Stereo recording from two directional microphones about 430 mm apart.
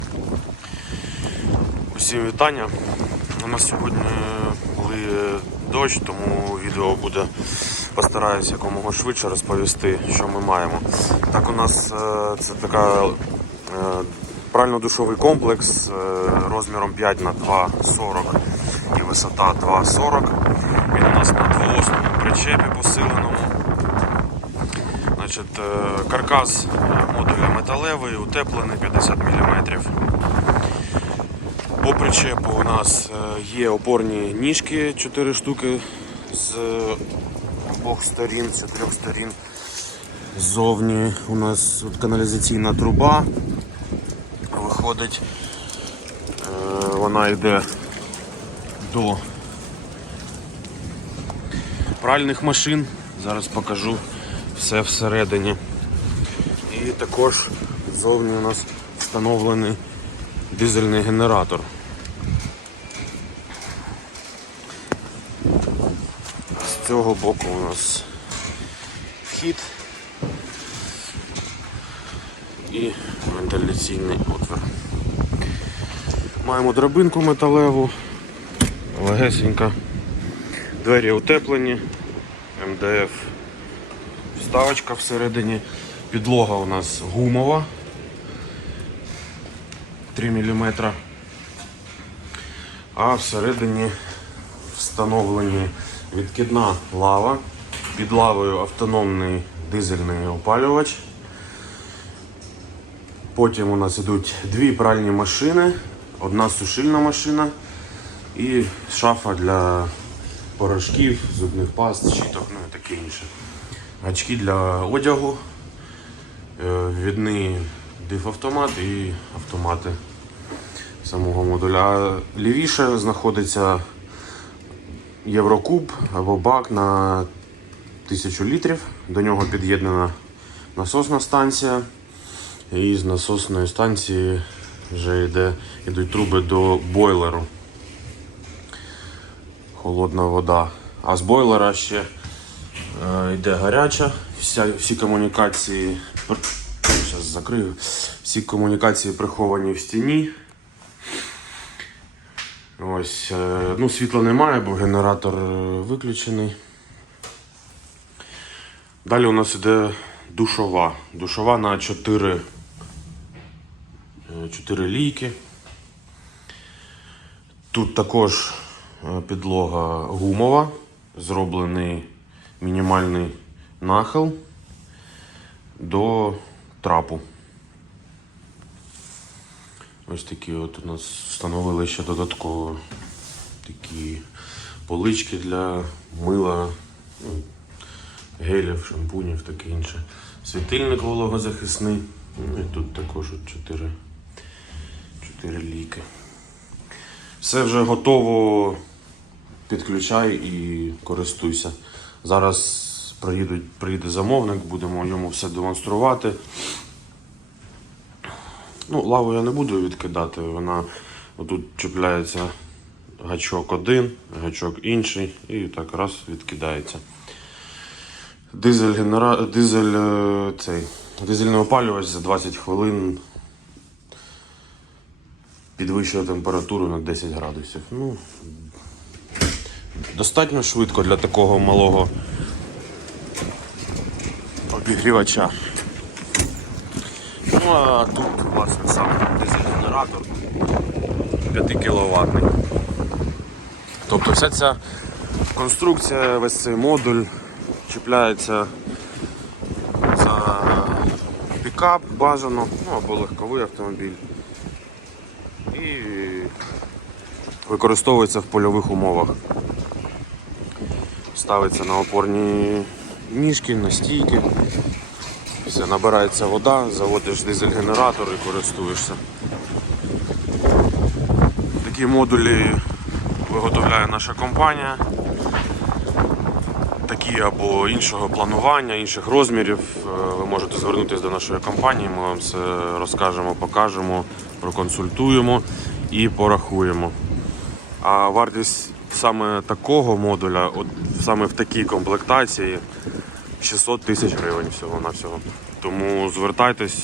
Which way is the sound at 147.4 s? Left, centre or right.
Centre.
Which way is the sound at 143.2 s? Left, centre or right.
Centre.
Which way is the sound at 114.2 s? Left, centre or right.
Centre.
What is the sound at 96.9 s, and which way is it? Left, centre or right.
Speech, centre.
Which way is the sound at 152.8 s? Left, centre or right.
Centre.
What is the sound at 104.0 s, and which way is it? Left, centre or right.
Speech, centre.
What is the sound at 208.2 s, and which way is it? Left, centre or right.
Speech, centre.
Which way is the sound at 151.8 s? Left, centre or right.
Centre.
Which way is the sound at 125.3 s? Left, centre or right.
Centre.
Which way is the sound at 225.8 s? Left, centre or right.
Centre.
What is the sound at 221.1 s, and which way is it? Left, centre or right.
Speech, centre.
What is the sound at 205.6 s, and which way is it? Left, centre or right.
Speech, centre.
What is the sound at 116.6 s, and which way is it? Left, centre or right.
Speech, centre.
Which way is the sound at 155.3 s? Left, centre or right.
Right.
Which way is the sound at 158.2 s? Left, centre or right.
Centre.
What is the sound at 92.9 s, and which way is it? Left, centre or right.
Speech, centre.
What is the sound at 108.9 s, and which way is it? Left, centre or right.
Speech, centre.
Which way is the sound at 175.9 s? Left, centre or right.
Centre.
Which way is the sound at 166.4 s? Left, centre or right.
Centre.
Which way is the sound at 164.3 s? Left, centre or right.
Centre.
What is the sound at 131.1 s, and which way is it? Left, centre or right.
Speech, centre.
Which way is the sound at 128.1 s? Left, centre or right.
Centre.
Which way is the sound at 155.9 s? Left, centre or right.
Centre.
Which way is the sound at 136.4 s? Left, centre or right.
Centre.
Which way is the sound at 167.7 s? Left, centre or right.
Centre.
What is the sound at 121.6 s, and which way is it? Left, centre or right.
Speech, centre.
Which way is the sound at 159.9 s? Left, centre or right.
Centre.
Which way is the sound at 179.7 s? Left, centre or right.
Centre.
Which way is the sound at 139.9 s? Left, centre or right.
Centre.